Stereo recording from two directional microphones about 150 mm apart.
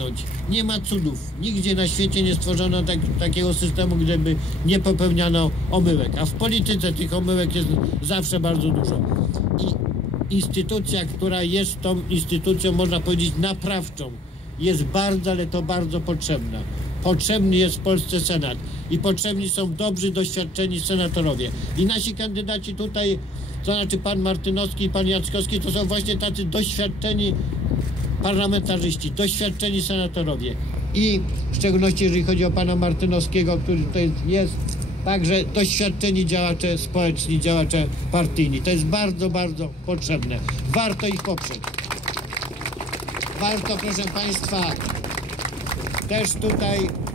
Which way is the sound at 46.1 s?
50° left (ahead or behind).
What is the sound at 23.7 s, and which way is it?
Speech, 45° left (ahead or behind).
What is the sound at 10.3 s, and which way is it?
Speech, 45° left (ahead or behind).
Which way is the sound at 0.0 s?
45° left (ahead or behind).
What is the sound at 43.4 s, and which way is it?
Speech, 50° left (ahead or behind).